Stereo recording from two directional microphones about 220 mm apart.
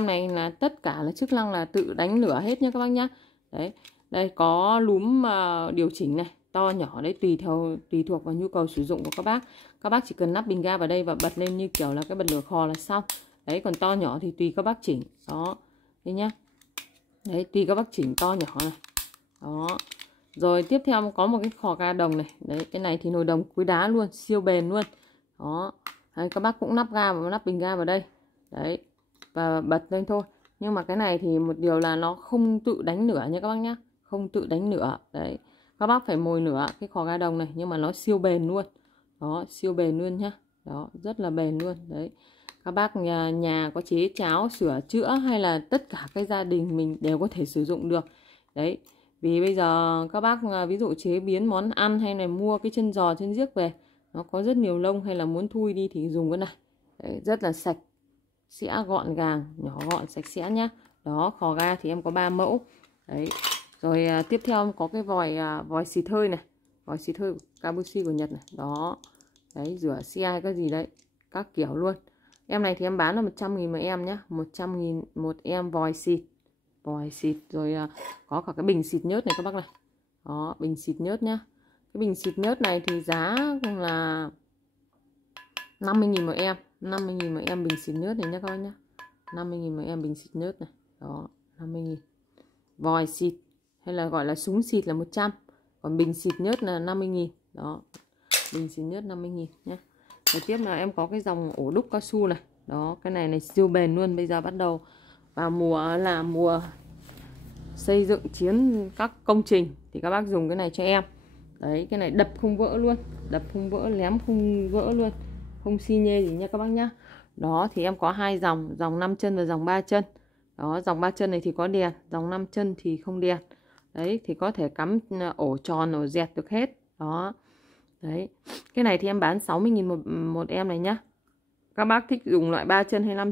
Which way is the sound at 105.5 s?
Centre (ahead or behind).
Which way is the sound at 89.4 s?
20° left (ahead or behind).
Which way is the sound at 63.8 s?
45° left (ahead or behind).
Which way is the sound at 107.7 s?
15° left (ahead or behind).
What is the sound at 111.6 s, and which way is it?
A woman's voice, 50° left (ahead or behind).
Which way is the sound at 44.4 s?
25° left (ahead or behind).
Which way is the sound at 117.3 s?
20° left (ahead or behind).